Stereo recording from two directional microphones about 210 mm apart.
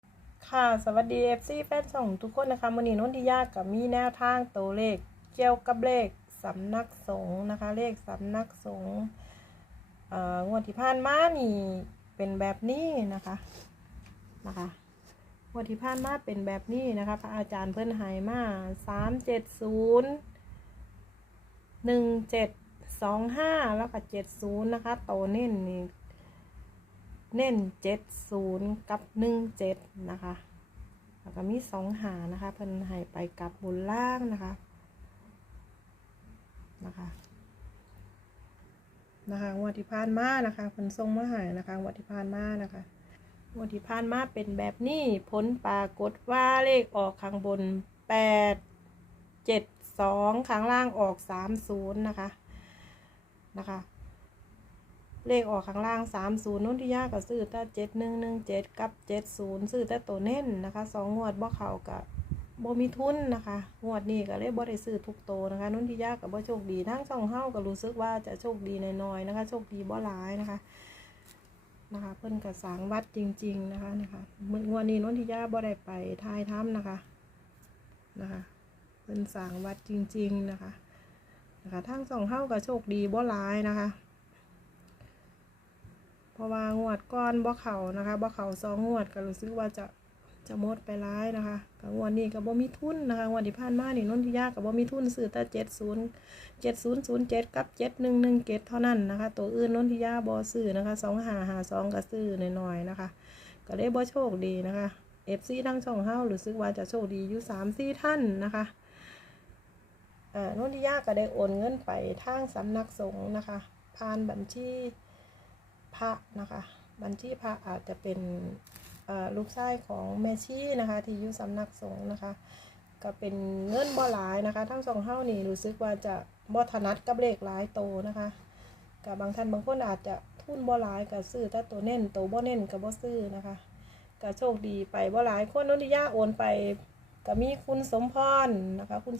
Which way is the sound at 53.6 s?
5° right (ahead or behind).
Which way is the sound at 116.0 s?
20° right (ahead or behind).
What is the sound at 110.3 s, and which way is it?
Speech, 15° right (ahead or behind).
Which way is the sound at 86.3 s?
Centre (ahead or behind).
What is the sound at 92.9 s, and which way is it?
Speech, centre (ahead or behind).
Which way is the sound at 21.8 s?
5° right (ahead or behind).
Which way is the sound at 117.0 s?
25° right (ahead or behind).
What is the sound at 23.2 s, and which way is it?
Speech, 10° right (ahead or behind).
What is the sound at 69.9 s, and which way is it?
Speech, 10° right (ahead or behind).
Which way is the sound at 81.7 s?
Centre (ahead or behind).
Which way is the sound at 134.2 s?
30° right (ahead or behind).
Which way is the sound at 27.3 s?
10° right (ahead or behind).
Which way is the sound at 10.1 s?
10° right (ahead or behind).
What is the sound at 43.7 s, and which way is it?
Speech, 5° right (ahead or behind).